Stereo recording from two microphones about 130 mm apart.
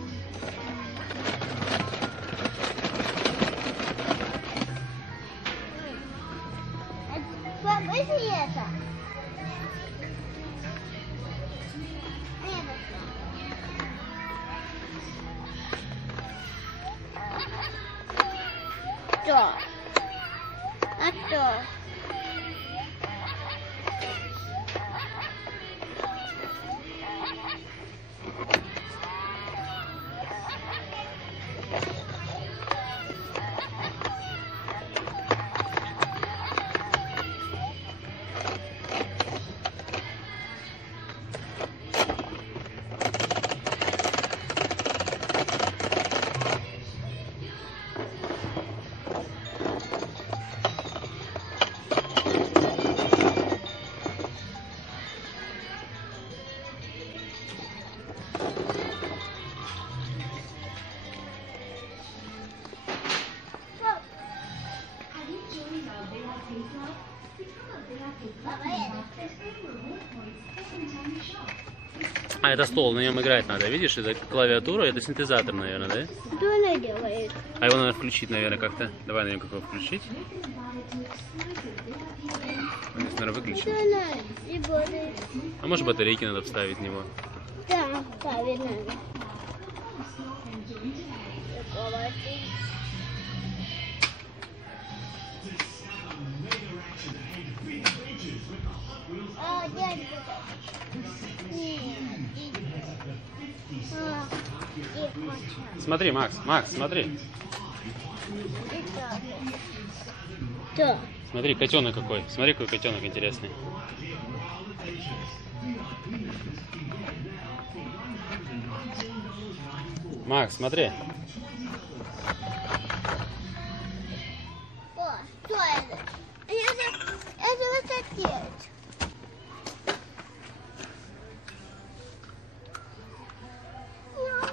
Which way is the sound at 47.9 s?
30° left (ahead or behind).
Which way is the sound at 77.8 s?
15° left (ahead or behind).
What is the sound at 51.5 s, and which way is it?
Music, 55° left (ahead or behind).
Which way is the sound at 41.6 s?
30° left (ahead or behind).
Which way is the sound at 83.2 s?
20° left (ahead or behind).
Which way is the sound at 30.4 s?
35° left (ahead or behind).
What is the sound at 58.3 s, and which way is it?
Music, 35° left (ahead or behind).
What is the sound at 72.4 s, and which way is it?
Speech, 15° left (ahead or behind).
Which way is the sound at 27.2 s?
40° left (ahead or behind).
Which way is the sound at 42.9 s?
30° left (ahead or behind).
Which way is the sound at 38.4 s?
35° left (ahead or behind).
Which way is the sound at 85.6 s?
35° left (ahead or behind).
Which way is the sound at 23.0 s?
35° left (ahead or behind).